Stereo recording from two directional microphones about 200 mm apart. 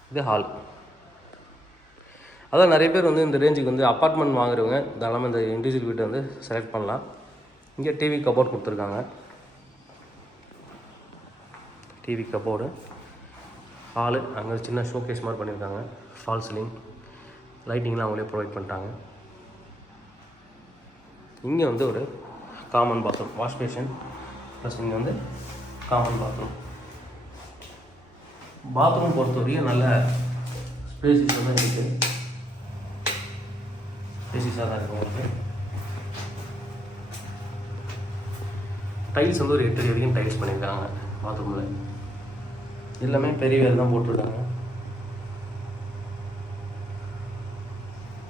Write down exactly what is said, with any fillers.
இது ஹால். அதான் நிறைய பேர் வந்து இந்த ரேஞ்சுக்கு வந்து அப்பார்ட்மெண்ட் வாங்குறவங்க தாராளமாக இந்த இண்டிவிஜுவல் வீட்டை வந்து செலக்ட் பண்ணலாம். இங்கே டிவி கபோர்ட் கொடுத்துருக்காங்க. டிவி கபோர்டு, ஹாலு, அங்கே சின்ன ஷோகேஸ் மாதிரி பண்ணியிருக்காங்க. ஃபால் சீலிங், லைட்டிங்லாம் அவங்களே ப்ரொவைட் பண்ணிட்டாங்க. இங்கே வந்து ஒரு common bathroom, wash basin plus இங்கே வந்து காமன் பாத்ரூம். பாத்ரூம் பொறுத்தவரையும் நல்ல ஸ்பேசிஸாக தான் இருக்குது. ஸ்பேசிஸாக தான் இருக்குது உங்களுக்கு. டைல்ஸ் வந்து ஒரு எட்டு அடி வரைக்கும் டைல்ஸ் பண்ணியிருக்காங்க பாத்ரூமில். எல்லாமே பெரிய வேறு தான் போட்டிருக்காங்க.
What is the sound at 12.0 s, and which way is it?
A man's voice, 5° left (ahead or behind).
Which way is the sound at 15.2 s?
5° right (ahead or behind).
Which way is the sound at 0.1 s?
10° left (ahead or behind).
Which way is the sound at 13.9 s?
5° left (ahead or behind).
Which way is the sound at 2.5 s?
10° left (ahead or behind).